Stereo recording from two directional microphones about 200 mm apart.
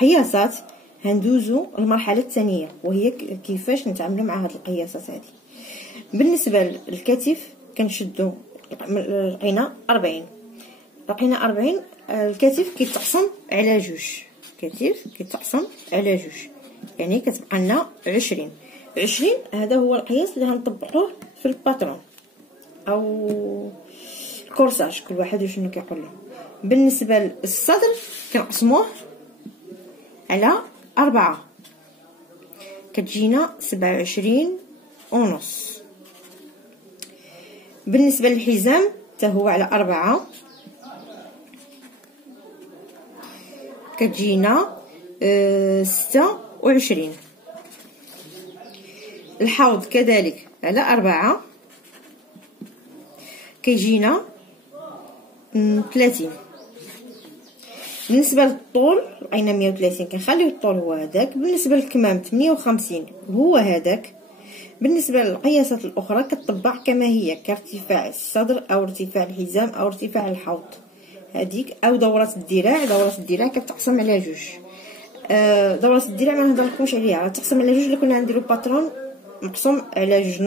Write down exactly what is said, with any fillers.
قياسات هندوزو المرحله الثانيه وهي كيفاش نتعاملوا مع هاد القياسات هذه. بالنسبه للكتف كنشدوا لقينا أربعين لقينا أربعين. الكتف كيتقسم على جوج، الكتف كيتقسم على جوج يعني كتبقى لنا عشرين. عشرين هذا هو القياس اللي غنطبقوه في الباترون او الكورساج، كل واحد وشنو كيقول له. بالنسبه للصدر كنقسموه على أربعة كتجينا سبعة وعشرين ونص. بالنسبه للحزام حتى هو على أربعة كتجينا أه ستة وعشرين. الحوض كذلك على أربعة كيجينا ثلاثين. بالنسبه للطول لقينا مية وثلاثين كنخليو الطول هو هذاك. بالنسبه للكمام ثمانية وخمسين هو هذاك. بالنسبه للقياسات الاخرى كتطبق كما هي كارتفاع الصدر او ارتفاع الحزام او ارتفاع الحوض هذيك، او دوره الذراع. دوره الذراع كتقسم على جوج. آه دوره الذراع ما نهضرلكمش عليها، تقسم على جوج اللي كنا نديرو باترون مقسوم على جوج.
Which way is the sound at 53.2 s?
45° left (ahead or behind).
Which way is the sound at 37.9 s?
40° left (ahead or behind).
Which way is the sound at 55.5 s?
45° left (ahead or behind).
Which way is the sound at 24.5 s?
40° left (ahead or behind).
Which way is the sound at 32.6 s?
45° left (ahead or behind).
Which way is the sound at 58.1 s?
40° left (ahead or behind).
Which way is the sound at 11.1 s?
40° left (ahead or behind).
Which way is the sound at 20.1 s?
35° left (ahead or behind).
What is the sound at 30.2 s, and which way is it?
Speech, 45° left (ahead or behind).